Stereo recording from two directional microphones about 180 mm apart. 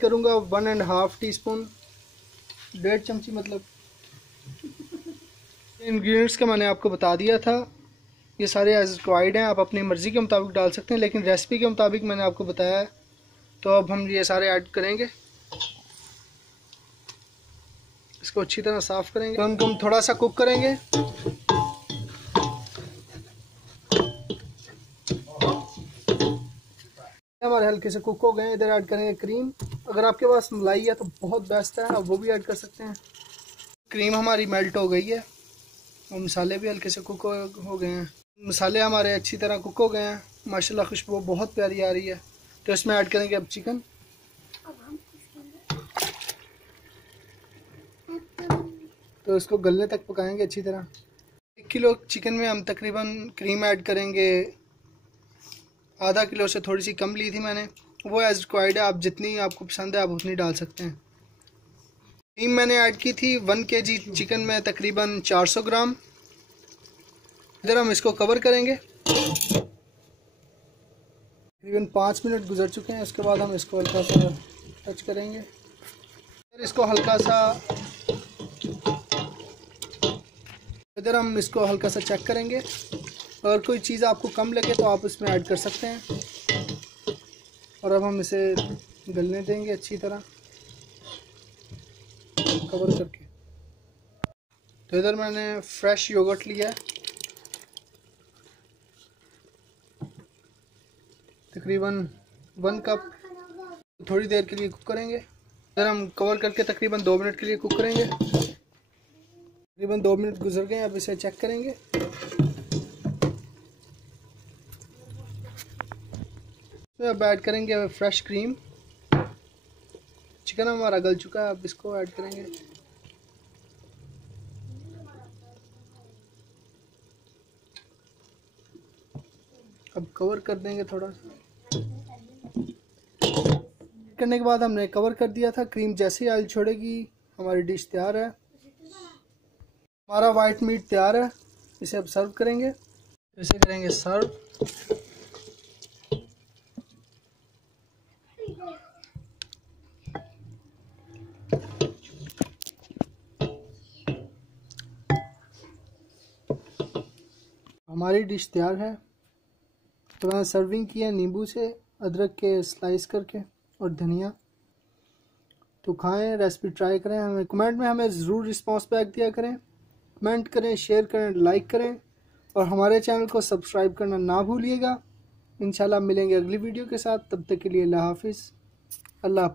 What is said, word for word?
करूँगा one and half tea spoon, डेढ़ चमची मतलब। इंग्रेडिएंट्स का मैंने आपको बता दिया था, ये सारे एज रिक्वायर्ड हैं, आप अपनी मर्ज़ी के मुताबिक डाल सकते हैं, लेकिन रेसिपी के मुताबिक मैंने आपको बताया है। तो अब हम ये सारे ऐड करेंगे, इसको अच्छी तरह साफ़ करेंगे। तो उनको हम थोड़ा सा कुक करेंगे। हमारे हल्के से कुक हो गए। इधर ऐड करेंगे क्रीम। अगर आपके पास मलाई है तो बहुत बेस्ट है, आप वो भी ऐड कर सकते हैं। क्रीम हमारी मेल्ट हो गई है और मसाले भी हल्के से कुक हो गए हैं। मसाले हमारे अच्छी तरह कुक हो गए हैं, माशाल्लाह खुशबू बहुत प्यारी आ रही है। तो इसमें ऐड करेंगे अब चिकन। तो इसको गलने तक पकाएंगे अच्छी तरह। एक किलो चिकन में हम तकरीबन क्रीम ऐड करेंगे आधा किलो से थोड़ी सी कम ली थी मैंने, वो एज रिक्वायर्ड है, आप जितनी आपको पसंद है आप उतनी डाल सकते हैं। क्रीम मैंने ऐड की थी वन के जी चिकन में तकरीबन चार सौ ग्राम। इधर हम इसको कवर करेंगे। तकरीबन पाँच मिनट गुजर चुके हैं, उसके बाद हम इसको हल्का सा टच करेंगे। फिर इसको हल्का सा इधर हम इसको हल्का सा चेक करेंगे। अगर कोई चीज़ आपको कम लगे तो आप इसमें ऐड कर सकते हैं। और अब हम इसे गलने देंगे अच्छी तरह कवर करके। तो इधर मैंने फ्रेश योगर्ट लिया है, तकरीबन वन कप। थोड़ी देर के लिए कुक करेंगे। इधर हम कवर करके तकरीबन दो मिनट के लिए कुक करेंगे। तकरीबन दो मिनट गुजर गए, अब इसे चेक करेंगे। अब ऐड करेंगे फ्रेश क्रीम। चिकन हमारा गल चुका है, अब इसको ऐड करेंगे। अब कवर कर देंगे थोड़ा सा। करने के बाद हमने कवर कर दिया था। क्रीम जैसे ही ऑयल छोड़ेगी हमारी डिश तैयार है। हमारा वाइट मीट तैयार है, इसे अब सर्व करेंगे। इसे करेंगे सर्व। हमारी डिश तैयार है। तो मैंने सर्विंग किया नींबू से, अदरक के स्लाइस करके और धनिया। तो खाएं, रेसिपी ट्राई करें। हमें कमेंट में हमें ज़रूर रिस्पांस बैक दिया करें। कमेंट करें, शेयर करें, लाइक करें और हमारे चैनल को सब्सक्राइब करना ना भूलिएगा। इंशाल्लाह मिलेंगे अगली वीडियो के साथ। तब तक के लिए अल्लाह हाफिज़। अल्लाह।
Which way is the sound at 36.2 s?
15° right (ahead or behind).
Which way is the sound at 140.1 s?
20° right (ahead or behind).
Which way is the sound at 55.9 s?
15° right (ahead or behind).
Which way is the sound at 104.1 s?
10° right (ahead or behind).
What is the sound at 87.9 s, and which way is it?
Speech, 10° right (ahead or behind).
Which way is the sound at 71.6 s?
20° right (ahead or behind).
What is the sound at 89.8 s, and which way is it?
Speech, 15° right (ahead or behind).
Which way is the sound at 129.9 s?
25° right (ahead or behind).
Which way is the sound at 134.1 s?
15° right (ahead or behind).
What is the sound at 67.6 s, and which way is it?
Speech, 10° right (ahead or behind).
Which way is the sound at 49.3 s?
Centre (ahead or behind).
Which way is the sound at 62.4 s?
15° right (ahead or behind).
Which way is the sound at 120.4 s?
5° right (ahead or behind).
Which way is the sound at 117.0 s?
10° right (ahead or behind).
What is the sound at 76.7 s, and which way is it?
Speech, 25° right (ahead or behind).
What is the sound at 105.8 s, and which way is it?
Speech, 25° right (ahead or behind).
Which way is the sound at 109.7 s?
25° right (ahead or behind).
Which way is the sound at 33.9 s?
5° right (ahead or behind).